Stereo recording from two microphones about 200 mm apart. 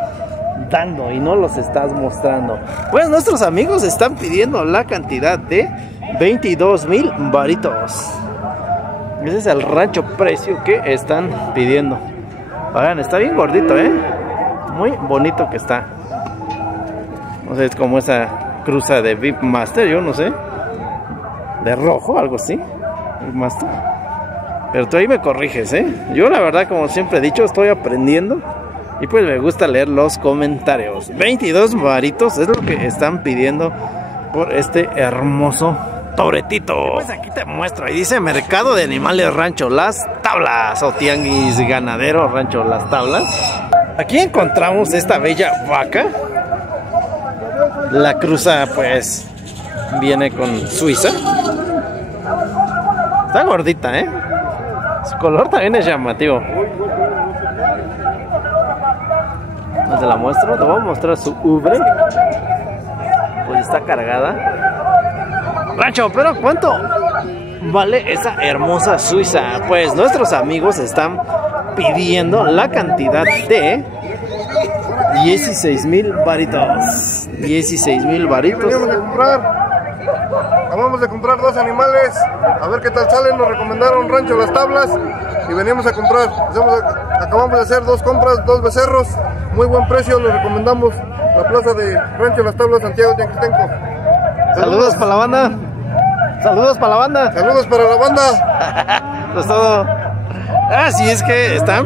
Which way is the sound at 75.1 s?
5° left (ahead or behind).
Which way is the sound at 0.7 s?
10° right (ahead or behind).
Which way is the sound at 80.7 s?
Centre (ahead or behind).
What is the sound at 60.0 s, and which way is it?
A man's voice, centre (ahead or behind).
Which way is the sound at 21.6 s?
15° left (ahead or behind).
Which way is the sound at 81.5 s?
5° left (ahead or behind).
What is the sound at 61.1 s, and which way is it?
Speech, 5° left (ahead or behind).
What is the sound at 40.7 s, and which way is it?
A man's voice, centre (ahead or behind).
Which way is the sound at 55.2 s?
5° right (ahead or behind).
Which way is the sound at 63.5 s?
10° left (ahead or behind).